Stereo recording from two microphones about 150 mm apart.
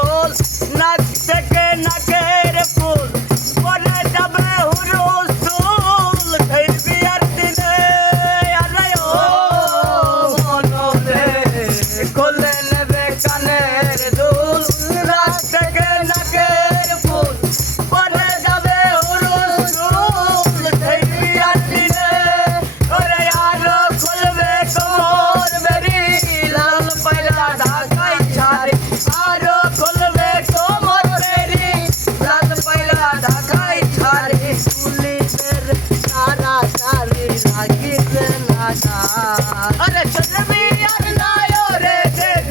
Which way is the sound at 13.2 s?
20° left (ahead or behind).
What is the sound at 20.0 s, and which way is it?
Music, 20° left (ahead or behind).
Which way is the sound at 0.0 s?
15° left (ahead or behind).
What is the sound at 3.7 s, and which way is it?
Music, 15° left (ahead or behind).